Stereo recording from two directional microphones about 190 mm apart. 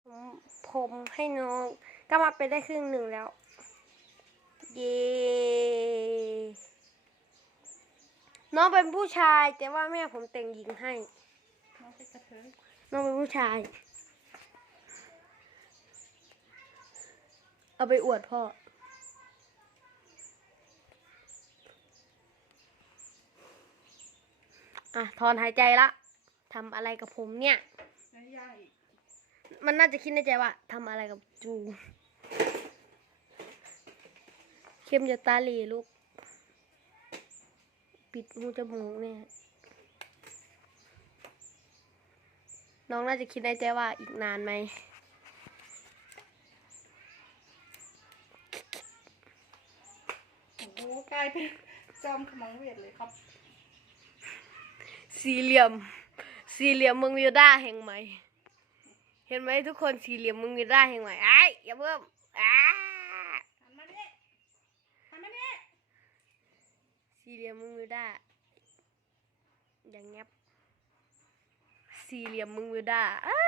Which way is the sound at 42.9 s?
Centre (ahead or behind).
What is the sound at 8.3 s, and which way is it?
A child's voice, centre (ahead or behind).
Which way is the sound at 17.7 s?
25° right (ahead or behind).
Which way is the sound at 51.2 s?
40° left (ahead or behind).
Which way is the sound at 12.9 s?
5° right (ahead or behind).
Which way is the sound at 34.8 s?
30° right (ahead or behind).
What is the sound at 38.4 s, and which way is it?
Speech, 15° right (ahead or behind).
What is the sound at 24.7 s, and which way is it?
A woman's voice, 20° right (ahead or behind).